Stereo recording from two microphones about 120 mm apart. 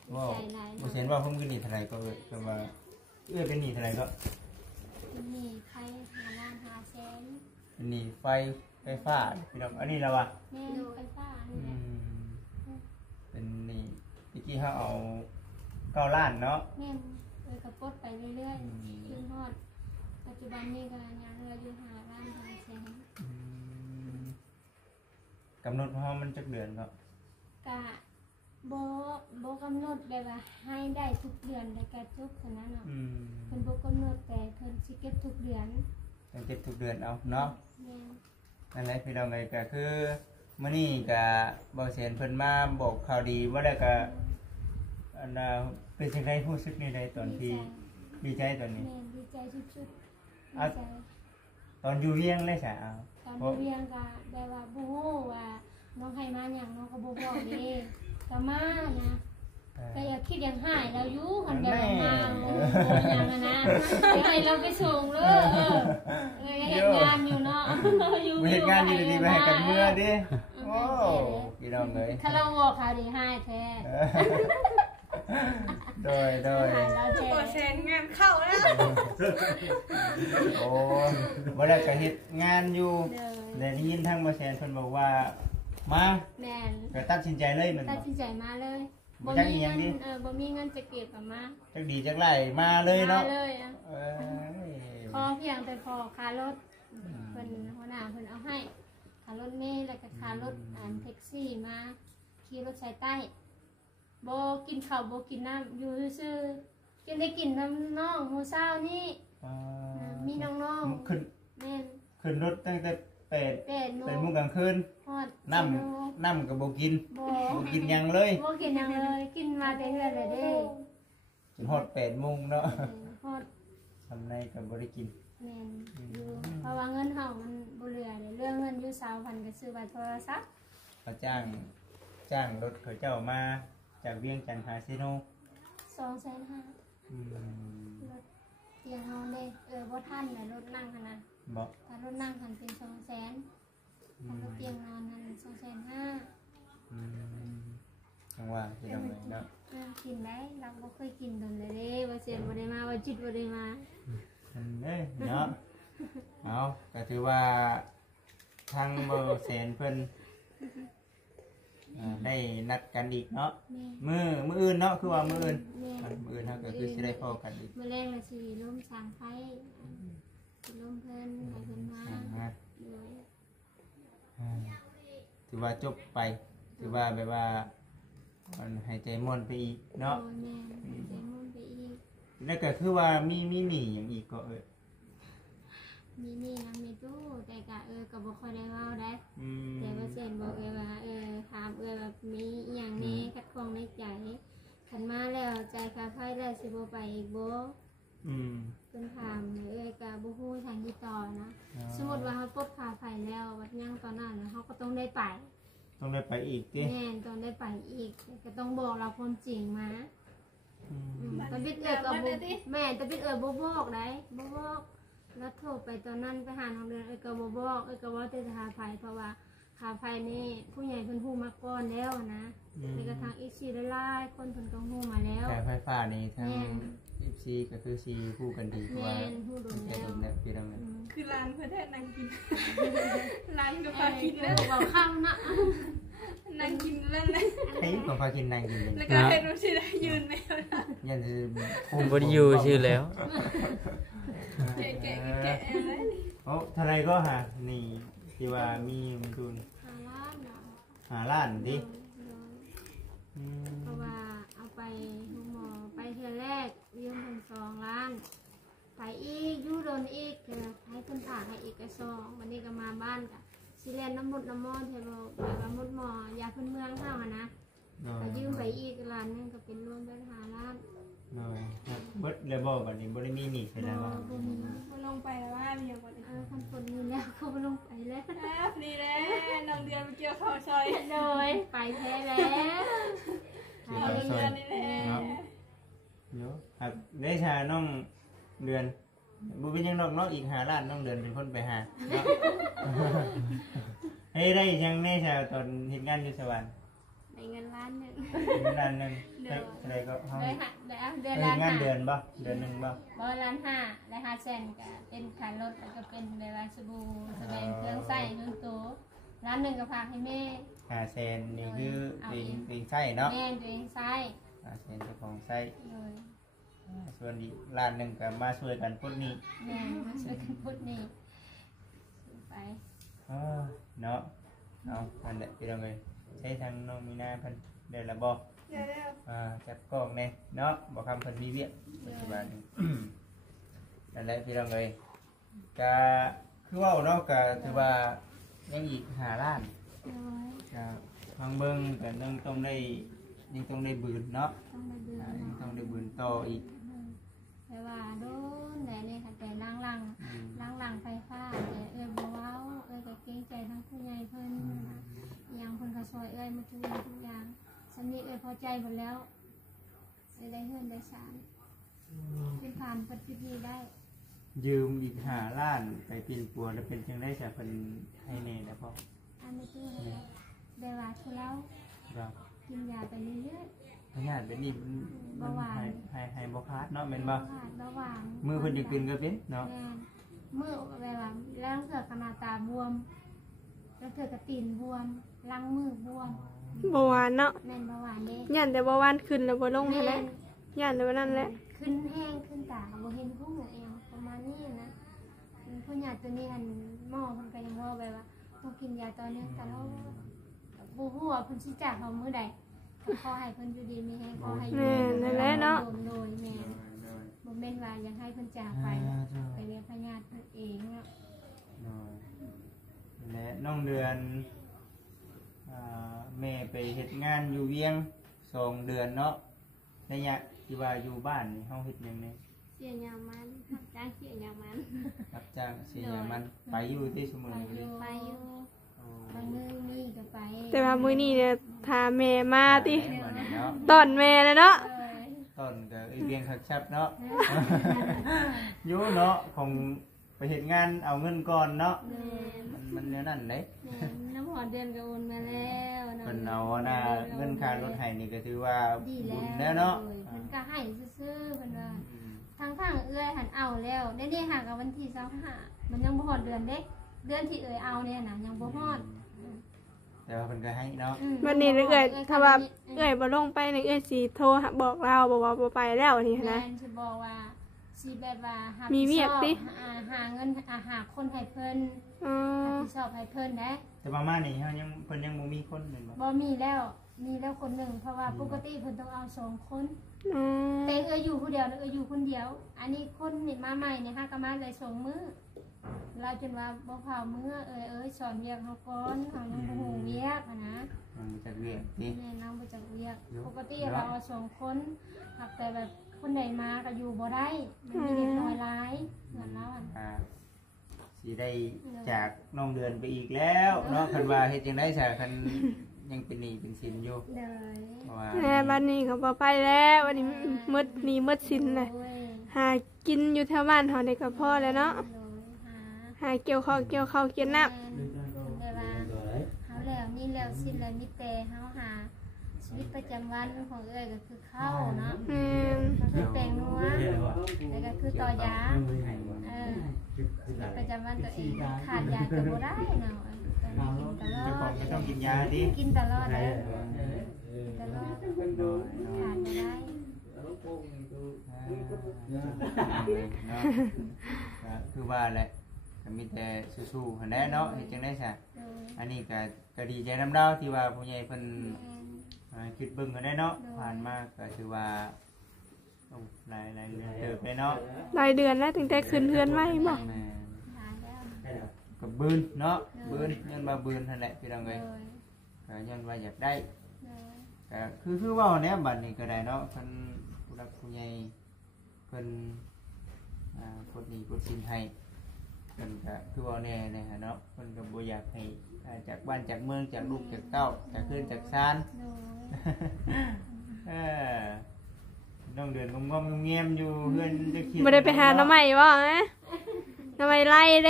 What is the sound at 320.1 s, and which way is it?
A woman's voice, 30° right (ahead or behind).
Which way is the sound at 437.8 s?
40° left (ahead or behind).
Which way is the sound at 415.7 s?
30° left (ahead or behind).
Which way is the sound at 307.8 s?
30° right (ahead or behind).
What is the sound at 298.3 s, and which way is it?
A woman's voice, 25° right (ahead or behind).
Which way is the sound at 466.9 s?
30° right (ahead or behind).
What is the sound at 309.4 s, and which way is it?
A woman's voice, 35° right (ahead or behind).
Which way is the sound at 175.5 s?
35° left (ahead or behind).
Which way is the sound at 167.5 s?
40° right (ahead or behind).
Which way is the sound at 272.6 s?
55° left (ahead or behind).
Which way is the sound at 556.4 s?
40° left (ahead or behind).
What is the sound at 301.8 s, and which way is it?
A man's voice, 35° left (ahead or behind).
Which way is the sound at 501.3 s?
35° left (ahead or behind).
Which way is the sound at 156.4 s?
45° left (ahead or behind).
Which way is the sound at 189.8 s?
40° right (ahead or behind).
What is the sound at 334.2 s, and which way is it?
Speech, 45° left (ahead or behind).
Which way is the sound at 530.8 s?
25° right (ahead or behind).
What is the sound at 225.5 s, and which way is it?
Speech, 40° left (ahead or behind).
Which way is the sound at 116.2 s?
50° left (ahead or behind).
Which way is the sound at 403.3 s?
25° right (ahead or behind).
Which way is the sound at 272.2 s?
40° left (ahead or behind).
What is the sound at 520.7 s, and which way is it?
A woman's voice, 25° right (ahead or behind).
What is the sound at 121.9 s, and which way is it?
Speech, 45° left (ahead or behind).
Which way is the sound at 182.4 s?
35° left (ahead or behind).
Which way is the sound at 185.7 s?
40° right (ahead or behind).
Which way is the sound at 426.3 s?
45° left (ahead or behind).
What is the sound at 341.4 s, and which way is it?
Speech, 50° left (ahead or behind).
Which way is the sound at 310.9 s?
40° left (ahead or behind).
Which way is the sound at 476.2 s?
25° right (ahead or behind).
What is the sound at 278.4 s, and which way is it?
A woman's voice, 70° right (ahead or behind).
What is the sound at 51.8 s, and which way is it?
Speech, 30° left (ahead or behind).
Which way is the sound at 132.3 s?
35° left (ahead or behind).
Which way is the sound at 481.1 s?
30° right (ahead or behind).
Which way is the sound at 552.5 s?
40° left (ahead or behind).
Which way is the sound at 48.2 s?
25° left (ahead or behind).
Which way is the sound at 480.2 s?
10° left (ahead or behind).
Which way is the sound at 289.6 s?
45° left (ahead or behind).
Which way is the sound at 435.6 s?
50° left (ahead or behind).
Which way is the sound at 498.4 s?
35° right (ahead or behind).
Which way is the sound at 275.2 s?
80° right.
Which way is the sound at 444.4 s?
30° right (ahead or behind).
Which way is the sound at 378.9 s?
40° left (ahead or behind).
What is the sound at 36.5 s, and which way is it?
Speech, 25° left (ahead or behind).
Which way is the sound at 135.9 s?
30° right (ahead or behind).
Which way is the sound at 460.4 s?
40° left (ahead or behind).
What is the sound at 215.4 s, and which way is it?
A woman's voice, 25° right (ahead or behind).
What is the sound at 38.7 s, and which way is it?
Speech, 25° left (ahead or behind).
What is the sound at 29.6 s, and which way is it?
A woman's voice, 45° right (ahead or behind).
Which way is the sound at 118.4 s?
20° right (ahead or behind).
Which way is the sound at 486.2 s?
30° right (ahead or behind).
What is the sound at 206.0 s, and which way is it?
Speech, 40° left (ahead or behind).